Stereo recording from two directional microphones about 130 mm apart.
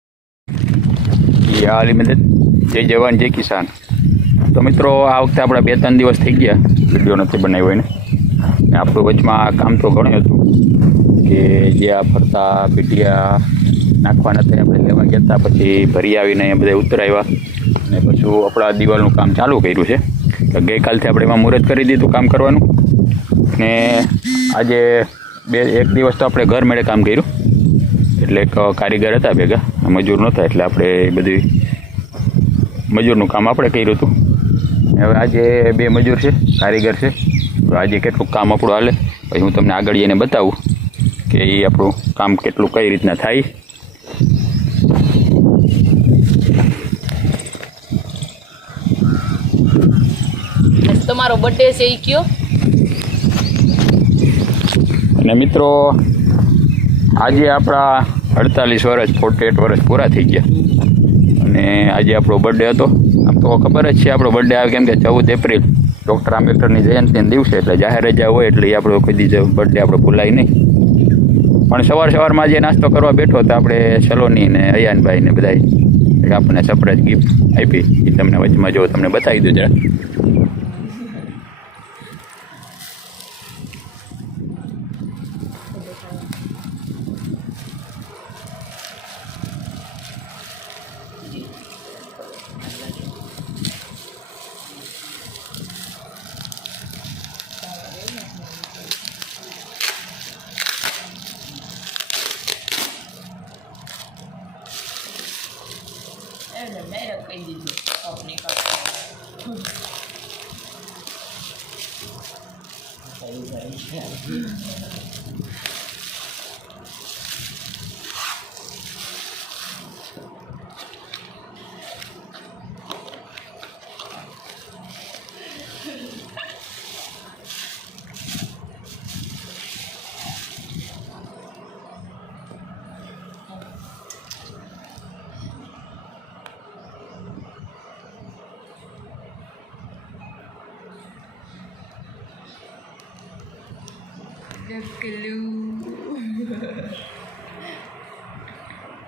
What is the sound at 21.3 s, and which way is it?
Speech, 15° left (ahead or behind).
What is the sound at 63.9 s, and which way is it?
Speech, 10° left (ahead or behind).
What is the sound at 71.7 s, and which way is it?
Speech, 15° left (ahead or behind).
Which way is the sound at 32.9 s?
15° left (ahead or behind).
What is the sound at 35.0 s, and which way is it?
Speech, centre (ahead or behind).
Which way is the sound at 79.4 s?
35° left (ahead or behind).